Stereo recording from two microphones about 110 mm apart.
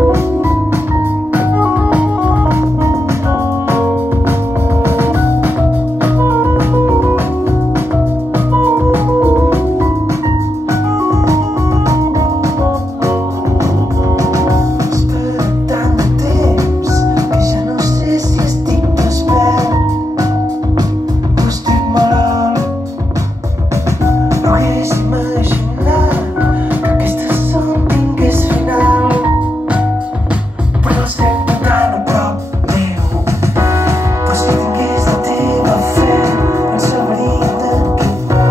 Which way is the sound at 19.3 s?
30° right (ahead or behind).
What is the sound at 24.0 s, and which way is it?
Music, 25° right (ahead or behind).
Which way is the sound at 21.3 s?
35° right (ahead or behind).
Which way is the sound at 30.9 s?
15° right (ahead or behind).